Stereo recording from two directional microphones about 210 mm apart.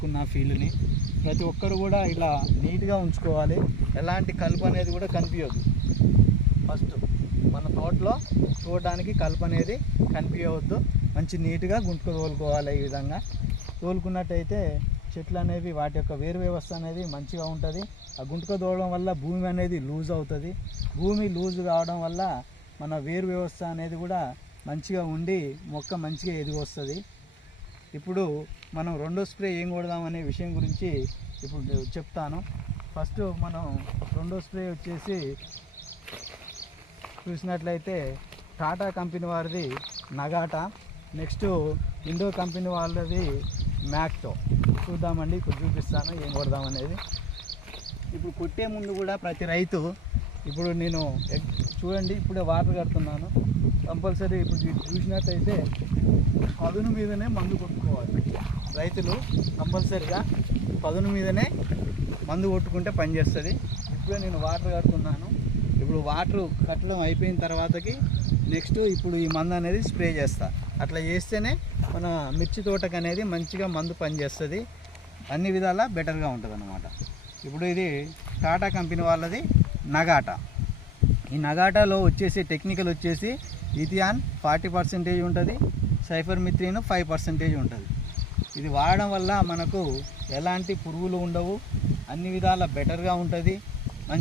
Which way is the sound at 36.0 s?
10° right (ahead or behind).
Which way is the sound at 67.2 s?
30° right (ahead or behind).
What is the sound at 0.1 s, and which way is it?
Speech, 55° left (ahead or behind).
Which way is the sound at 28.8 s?
10° left (ahead or behind).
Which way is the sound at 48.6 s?
15° left (ahead or behind).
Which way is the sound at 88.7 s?
5° left (ahead or behind).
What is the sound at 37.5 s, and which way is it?
Speech, 5° left (ahead or behind).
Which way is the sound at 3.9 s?
5° left (ahead or behind).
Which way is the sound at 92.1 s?
5° left (ahead or behind).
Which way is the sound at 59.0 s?
45° right (ahead or behind).